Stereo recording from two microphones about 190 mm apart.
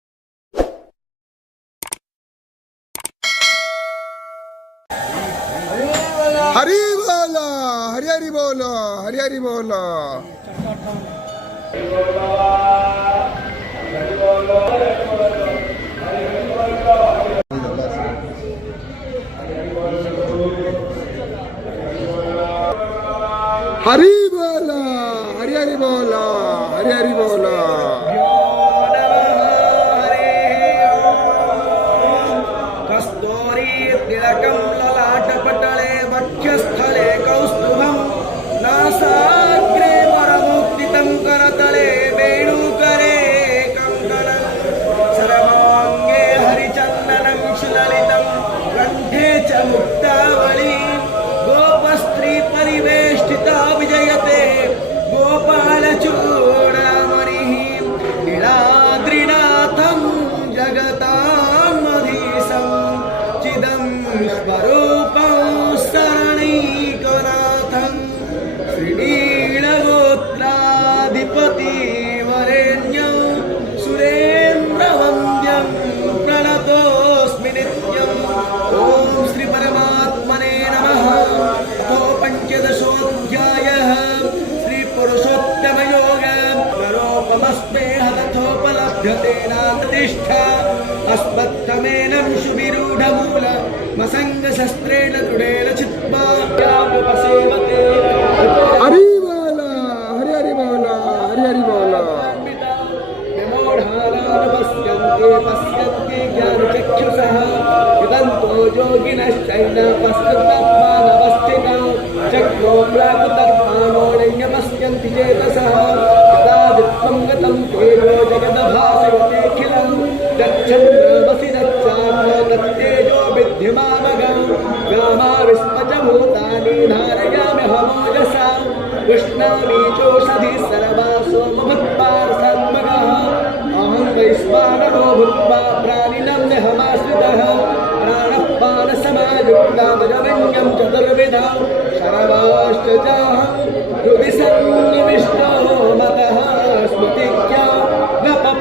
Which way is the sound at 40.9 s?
60° right (ahead or behind).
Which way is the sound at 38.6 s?
65° right (ahead or behind).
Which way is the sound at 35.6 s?
65° right (ahead or behind).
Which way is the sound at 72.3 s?
65° right (ahead or behind).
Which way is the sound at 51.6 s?
70° right (ahead or behind).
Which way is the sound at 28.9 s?
65° right (ahead or behind).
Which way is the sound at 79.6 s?
70° right (ahead or behind).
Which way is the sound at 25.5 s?
5° right (ahead or behind).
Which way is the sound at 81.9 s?
65° right (ahead or behind).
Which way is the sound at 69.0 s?
65° right (ahead or behind).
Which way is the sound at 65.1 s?
70° right (ahead or behind).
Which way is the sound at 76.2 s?
60° right (ahead or behind).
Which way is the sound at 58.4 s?
70° right (ahead or behind).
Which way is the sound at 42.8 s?
70° right (ahead or behind).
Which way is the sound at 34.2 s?
65° right (ahead or behind).